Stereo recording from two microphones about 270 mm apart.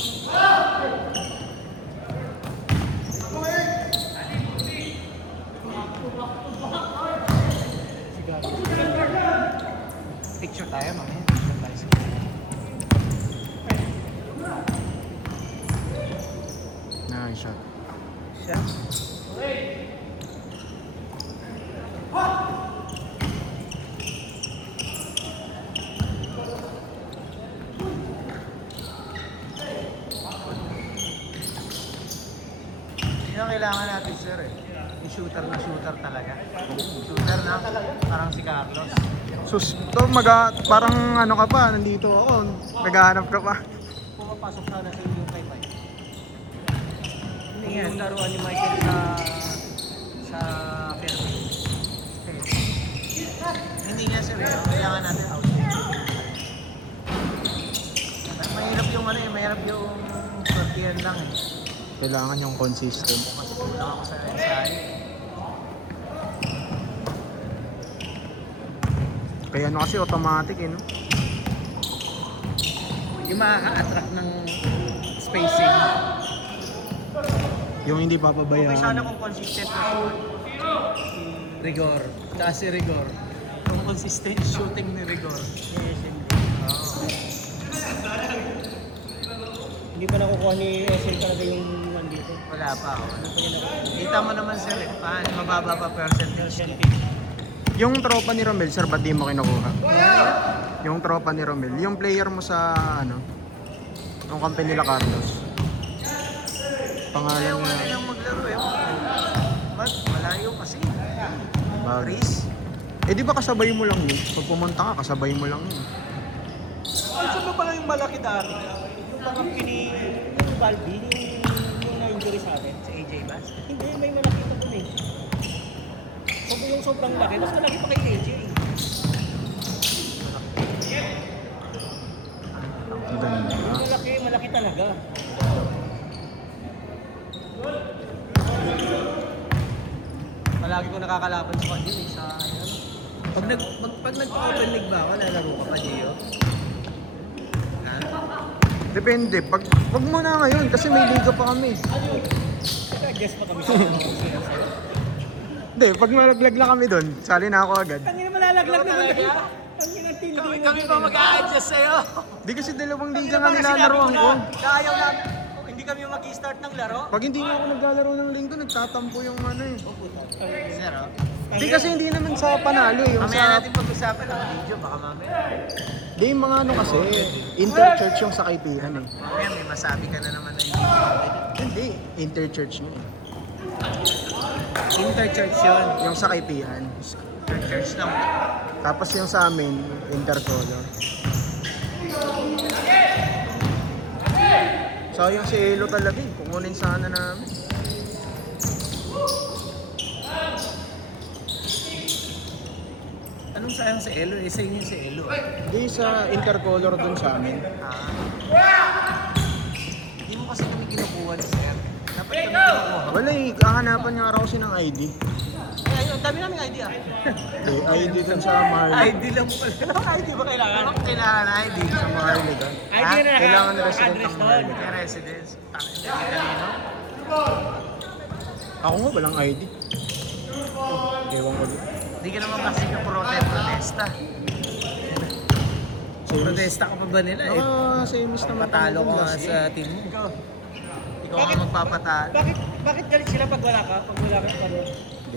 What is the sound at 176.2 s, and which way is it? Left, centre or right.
A man's voice, centre.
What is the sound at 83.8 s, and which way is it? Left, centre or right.
A man's voice, left.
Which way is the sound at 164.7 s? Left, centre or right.
Centre.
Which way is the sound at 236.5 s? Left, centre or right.
Left.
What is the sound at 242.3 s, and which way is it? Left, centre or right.
Speech, right.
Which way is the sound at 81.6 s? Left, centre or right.
Left.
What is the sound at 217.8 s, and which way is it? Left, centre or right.
A man's voice, left.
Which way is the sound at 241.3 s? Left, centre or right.
Centre.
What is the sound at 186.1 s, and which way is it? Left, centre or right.
Speech, centre.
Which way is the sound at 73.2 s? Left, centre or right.
Left.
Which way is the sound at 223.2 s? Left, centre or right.
Right.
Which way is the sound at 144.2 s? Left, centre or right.
Left.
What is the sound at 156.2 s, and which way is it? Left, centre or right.
A man's voice, right.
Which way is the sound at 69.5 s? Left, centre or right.
Centre.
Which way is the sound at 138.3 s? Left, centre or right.
Centre.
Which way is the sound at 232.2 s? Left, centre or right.
Centre.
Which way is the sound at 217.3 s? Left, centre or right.
Left.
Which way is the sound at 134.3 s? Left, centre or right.
Right.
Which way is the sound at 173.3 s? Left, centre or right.
Centre.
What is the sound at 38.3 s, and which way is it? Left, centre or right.
Speech, centre.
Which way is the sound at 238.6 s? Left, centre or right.
Left.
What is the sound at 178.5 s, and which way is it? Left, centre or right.
Speech, centre.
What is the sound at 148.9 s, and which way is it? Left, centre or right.
Speech, centre.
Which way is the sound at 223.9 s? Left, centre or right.
Right.